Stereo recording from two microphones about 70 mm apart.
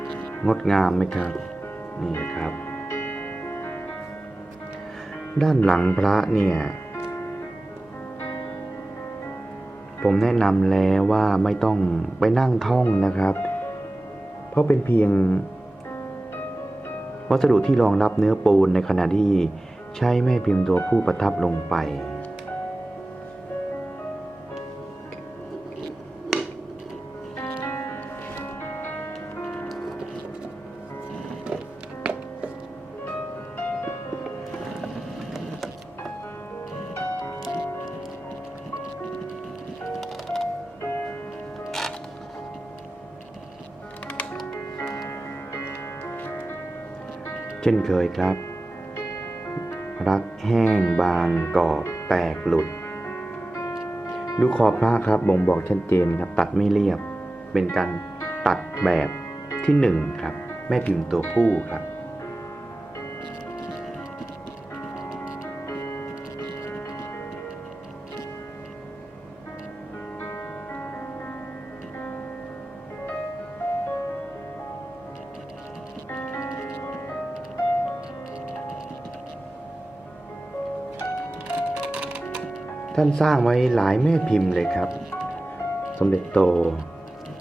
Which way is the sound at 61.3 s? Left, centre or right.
Left.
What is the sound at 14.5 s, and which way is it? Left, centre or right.
Speech, left.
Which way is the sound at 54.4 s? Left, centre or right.
Centre.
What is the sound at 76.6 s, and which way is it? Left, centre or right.
Music, left.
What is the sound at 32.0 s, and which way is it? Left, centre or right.
Music, centre.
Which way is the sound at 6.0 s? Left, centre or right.
Centre.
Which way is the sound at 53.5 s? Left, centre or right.
Left.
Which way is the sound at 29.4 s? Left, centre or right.
Centre.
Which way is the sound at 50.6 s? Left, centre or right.
Centre.